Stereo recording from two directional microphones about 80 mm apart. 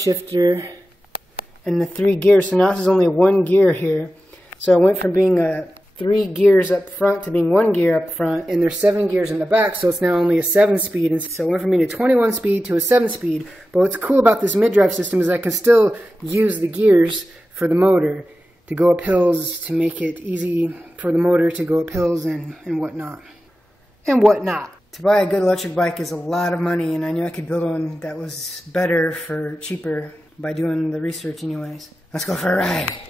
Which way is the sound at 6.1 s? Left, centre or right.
Centre.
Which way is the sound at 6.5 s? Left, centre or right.
Left.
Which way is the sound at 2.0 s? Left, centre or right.
Centre.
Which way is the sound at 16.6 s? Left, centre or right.
Centre.